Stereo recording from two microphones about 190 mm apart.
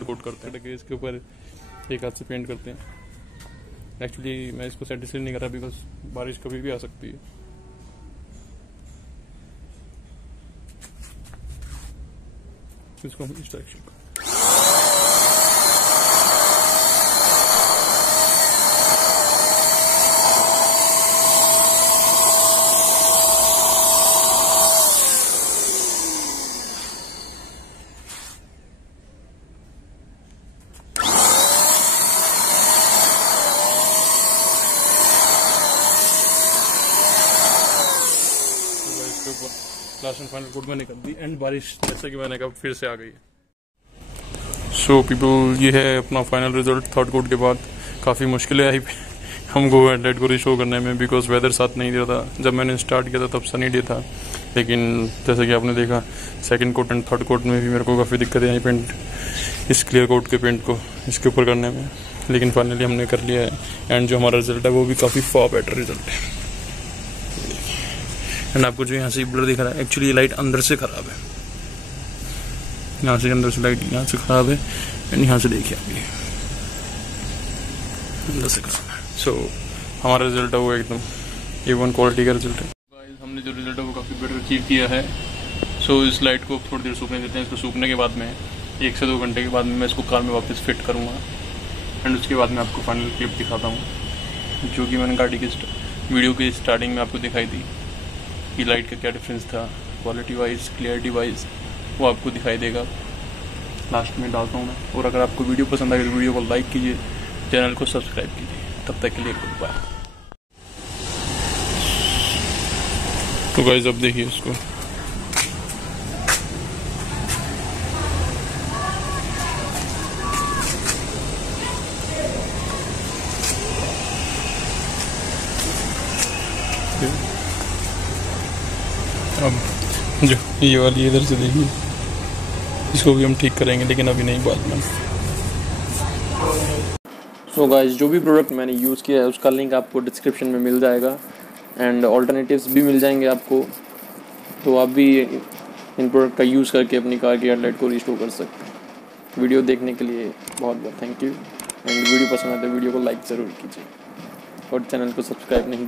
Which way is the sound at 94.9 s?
5° left (ahead or behind).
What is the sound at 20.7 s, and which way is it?
Vacuum cleaner, 50° left (ahead or behind).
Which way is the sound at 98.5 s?
Centre (ahead or behind).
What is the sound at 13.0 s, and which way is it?
Speech, 10° left (ahead or behind).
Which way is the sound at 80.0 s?
Centre (ahead or behind).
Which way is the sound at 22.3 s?
25° left (ahead or behind).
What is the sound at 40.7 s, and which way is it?
Speech, 50° left (ahead or behind).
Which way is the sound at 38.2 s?
60° left (ahead or behind).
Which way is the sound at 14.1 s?
60° left (ahead or behind).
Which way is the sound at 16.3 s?
75° left (ahead or behind).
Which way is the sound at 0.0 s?
Centre (ahead or behind).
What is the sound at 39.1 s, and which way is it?
Hiss, 55° left (ahead or behind).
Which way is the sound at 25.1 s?
60° left (ahead or behind).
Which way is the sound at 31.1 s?
70° left (ahead or behind).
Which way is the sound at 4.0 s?
5° left (ahead or behind).